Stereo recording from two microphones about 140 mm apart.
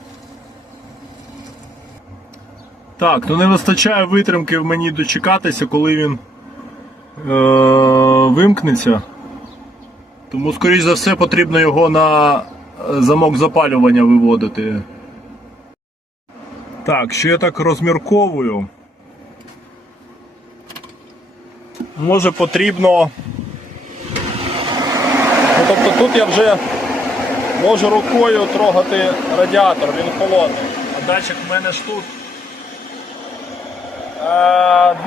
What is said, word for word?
Так, ну не вистачає витримки в мені дочекатися, коли він е- вимкнеться. Тому, скоріш за все, потрібно його на замок запалювання виводити. Так, що я так розмірковую. Може потрібно... Ну, тобто тут я вже можу рукою трогати радіатор, він холодний. А датчик в мене ж тут.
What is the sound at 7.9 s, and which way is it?
Mantra, 25° left (ahead or behind).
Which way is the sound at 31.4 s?
20° left (ahead or behind).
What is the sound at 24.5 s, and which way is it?
Vehicle, 30° right (ahead or behind).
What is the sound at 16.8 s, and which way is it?
A man's voice, 20° left (ahead or behind).